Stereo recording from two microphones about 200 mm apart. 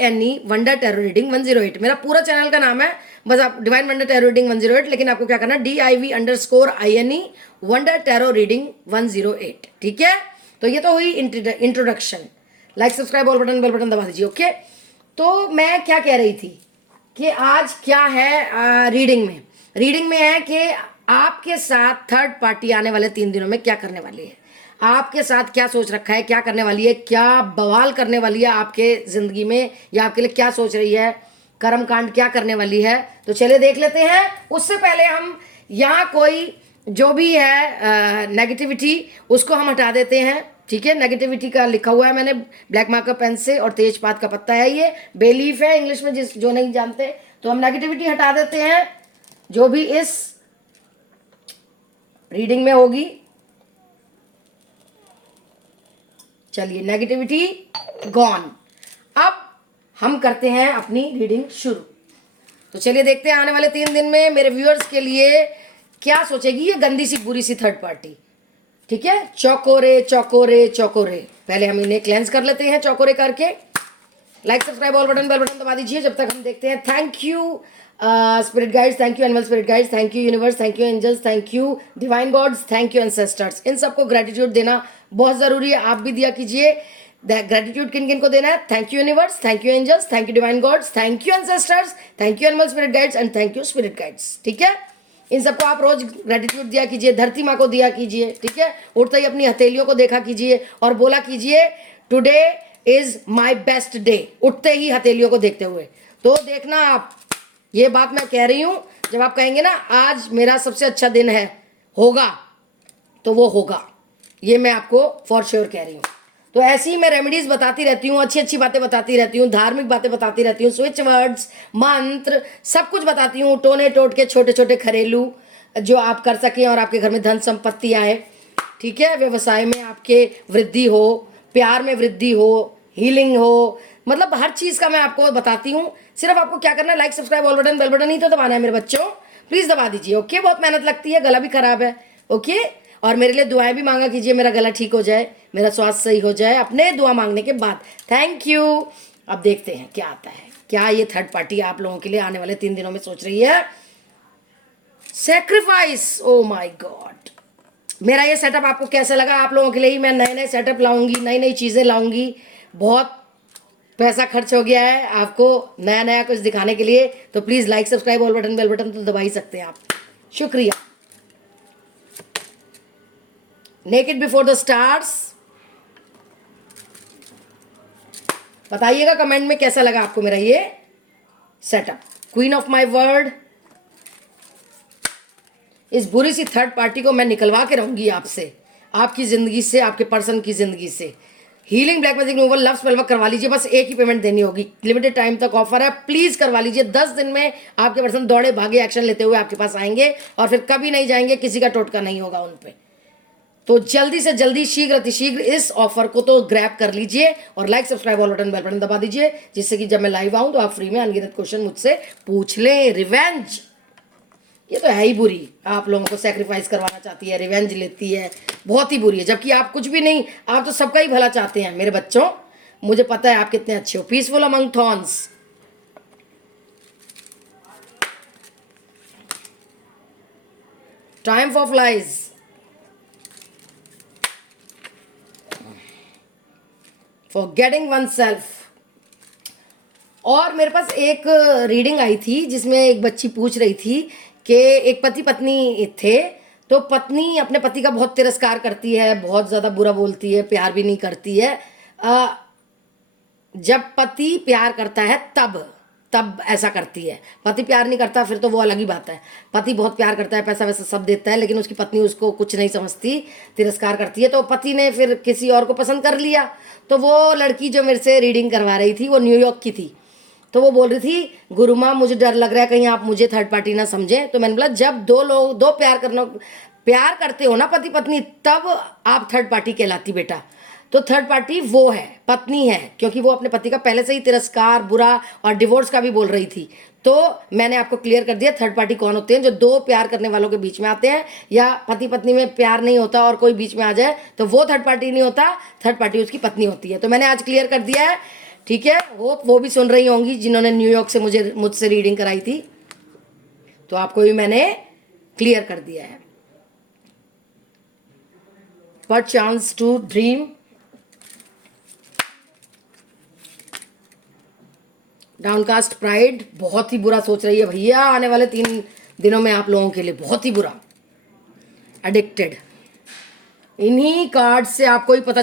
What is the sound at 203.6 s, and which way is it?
A woman's voice, 40° right (ahead or behind).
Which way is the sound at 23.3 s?
45° right (ahead or behind).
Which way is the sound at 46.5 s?
40° right (ahead or behind).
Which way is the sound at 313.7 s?
5° left (ahead or behind).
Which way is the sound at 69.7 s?
40° right (ahead or behind).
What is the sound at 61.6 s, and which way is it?
A woman's voice, 55° right (ahead or behind).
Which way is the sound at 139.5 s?
40° right (ahead or behind).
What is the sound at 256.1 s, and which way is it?
A woman's voice, 40° right (ahead or behind).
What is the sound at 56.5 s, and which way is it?
A woman's voice, 40° right (ahead or behind).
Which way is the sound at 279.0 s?
40° right (ahead or behind).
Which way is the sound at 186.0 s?
40° right (ahead or behind).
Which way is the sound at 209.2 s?
40° right (ahead or behind).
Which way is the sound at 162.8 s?
40° right (ahead or behind).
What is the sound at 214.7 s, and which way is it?
A woman's voice, 45° right (ahead or behind).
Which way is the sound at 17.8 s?
55° right (ahead or behind).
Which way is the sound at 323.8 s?
45° right (ahead or behind).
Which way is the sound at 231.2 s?
45° right (ahead or behind).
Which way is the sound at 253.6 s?
40° right (ahead or behind).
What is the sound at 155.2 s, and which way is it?
A woman's voice, 45° right (ahead or behind).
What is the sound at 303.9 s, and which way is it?
Speech, 40° right (ahead or behind).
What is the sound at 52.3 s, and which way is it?
Speech, 30° right (ahead or behind).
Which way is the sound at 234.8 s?
5° left (ahead or behind).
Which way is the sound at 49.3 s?
25° right (ahead or behind).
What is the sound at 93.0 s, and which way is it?
A woman's voice, 40° right (ahead or behind).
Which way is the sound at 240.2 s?
40° right (ahead or behind).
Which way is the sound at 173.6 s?
40° right (ahead or behind).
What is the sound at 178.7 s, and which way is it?
Speech, 40° right (ahead or behind).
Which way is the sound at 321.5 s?
45° right (ahead or behind).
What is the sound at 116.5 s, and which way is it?
A woman's voice, 35° right (ahead or behind).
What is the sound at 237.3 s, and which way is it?
Speech, 45° right (ahead or behind).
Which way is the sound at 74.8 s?
45° right (ahead or behind).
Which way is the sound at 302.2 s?
40° right (ahead or behind).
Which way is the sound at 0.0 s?
50° right (ahead or behind).